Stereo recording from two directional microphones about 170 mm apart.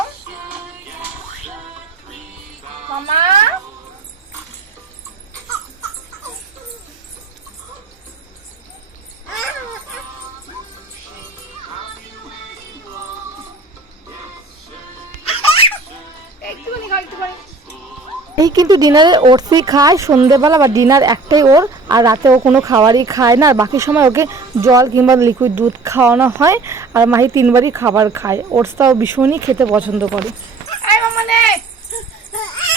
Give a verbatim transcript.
মামা এই কিন্তু ডিনারে ওটসই খায় সন্ধ্যেবেলা বা ডিনার একটাই ওর, আর রাতে ও কোনো খাবারই খায় না। আর বাকি সময় ওকে জল কিংবা লিকুইড দুধ খাওয়ানো হয়। আর মাহি তিনবারই খাবার খায়। ওটসটাও ভীষণই খেতে পছন্দ করে।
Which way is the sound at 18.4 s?
20° right (ahead or behind).